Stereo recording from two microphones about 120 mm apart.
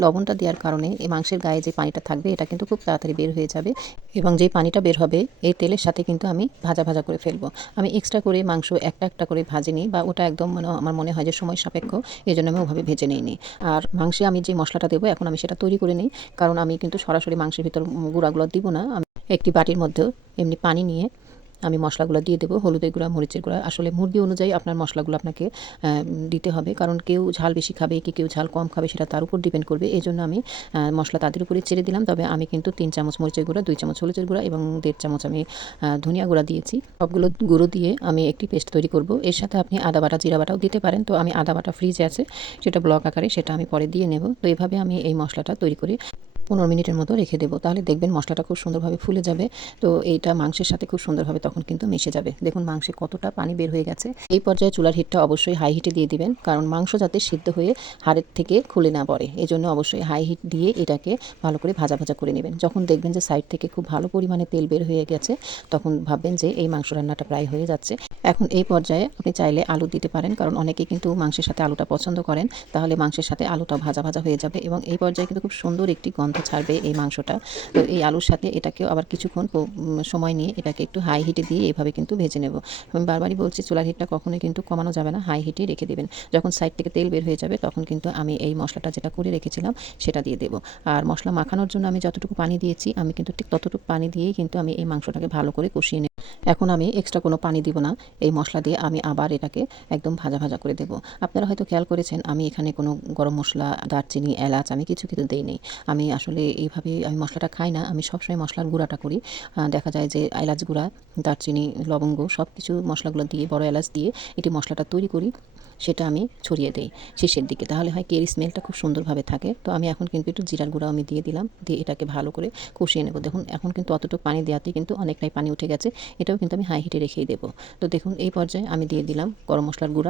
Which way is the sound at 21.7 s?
45° right (ahead or behind).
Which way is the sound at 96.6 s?
40° right (ahead or behind).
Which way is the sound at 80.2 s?
60° right (ahead or behind).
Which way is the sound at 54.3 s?
45° right (ahead or behind).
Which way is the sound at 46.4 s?
30° right (ahead or behind).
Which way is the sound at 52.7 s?
25° right (ahead or behind).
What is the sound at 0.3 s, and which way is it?
Speech, 35° right (ahead or behind).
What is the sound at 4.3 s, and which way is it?
A woman's voice, 45° right (ahead or behind).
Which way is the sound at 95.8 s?
50° right (ahead or behind).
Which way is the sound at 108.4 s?
35° right (ahead or behind).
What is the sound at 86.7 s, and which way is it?
Speech, 50° right (ahead or behind).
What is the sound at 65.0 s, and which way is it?
Speech, 40° right (ahead or behind).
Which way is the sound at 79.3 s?
30° right (ahead or behind).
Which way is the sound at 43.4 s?
50° right (ahead or behind).